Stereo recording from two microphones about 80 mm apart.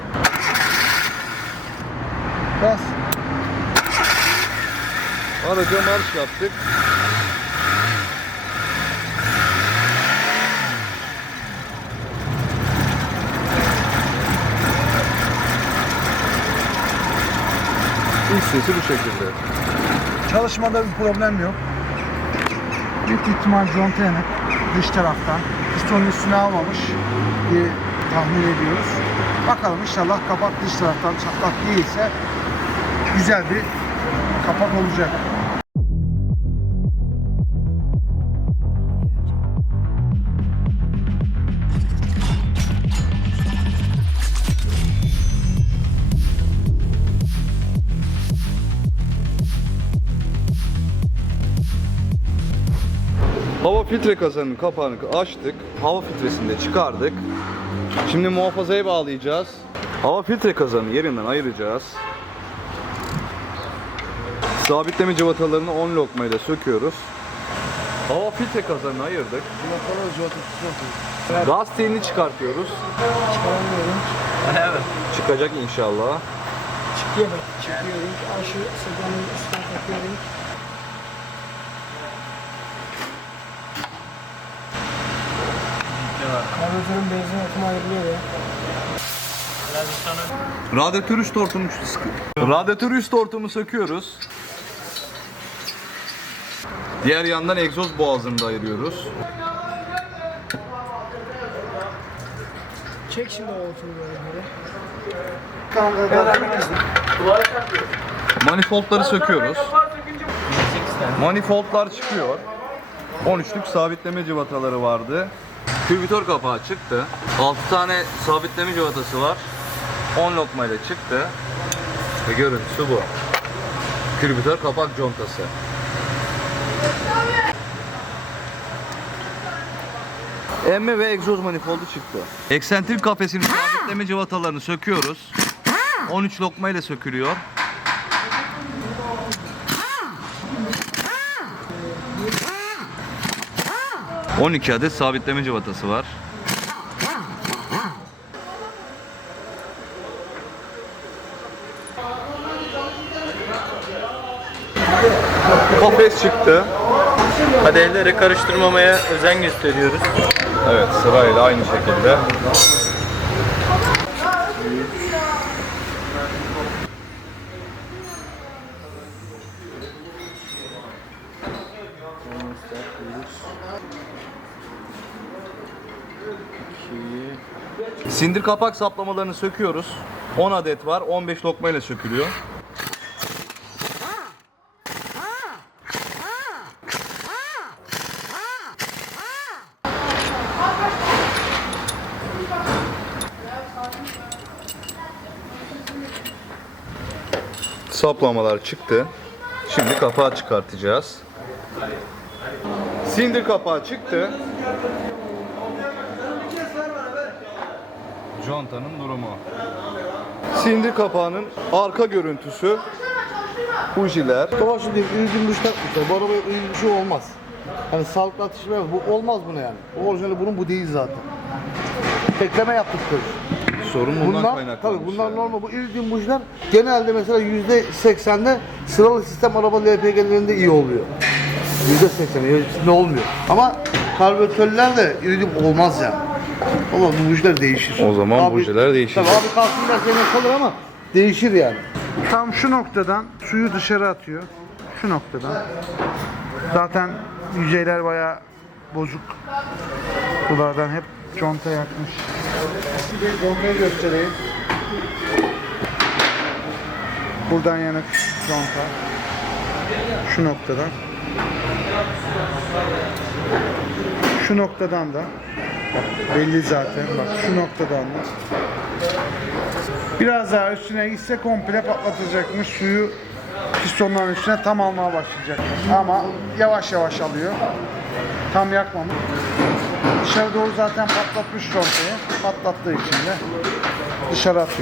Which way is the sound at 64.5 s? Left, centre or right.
Right.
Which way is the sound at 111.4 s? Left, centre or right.
Right.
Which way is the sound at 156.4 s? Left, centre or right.
Centre.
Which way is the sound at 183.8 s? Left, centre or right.
Centre.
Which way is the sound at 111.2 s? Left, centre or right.
Centre.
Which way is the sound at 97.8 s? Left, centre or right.
Centre.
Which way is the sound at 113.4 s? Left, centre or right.
Right.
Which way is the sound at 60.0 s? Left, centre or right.
Right.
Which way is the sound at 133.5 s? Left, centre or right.
Centre.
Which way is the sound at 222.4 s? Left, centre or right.
Left.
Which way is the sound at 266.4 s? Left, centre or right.
Left.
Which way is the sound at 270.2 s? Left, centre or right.
Left.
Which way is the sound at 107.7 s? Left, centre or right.
Centre.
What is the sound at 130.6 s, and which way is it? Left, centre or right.
Speech, right.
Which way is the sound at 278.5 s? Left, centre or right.
Centre.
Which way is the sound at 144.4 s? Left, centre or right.
Centre.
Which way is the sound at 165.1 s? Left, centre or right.
Right.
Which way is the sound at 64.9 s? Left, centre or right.
Centre.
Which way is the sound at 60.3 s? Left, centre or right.
Right.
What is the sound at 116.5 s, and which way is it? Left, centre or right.
Speech, centre.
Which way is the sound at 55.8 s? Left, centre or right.
Right.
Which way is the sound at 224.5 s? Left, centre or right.
Left.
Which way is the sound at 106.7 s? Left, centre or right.
Centre.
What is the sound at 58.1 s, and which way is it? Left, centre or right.
Speech, centre.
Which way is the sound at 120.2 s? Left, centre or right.
Right.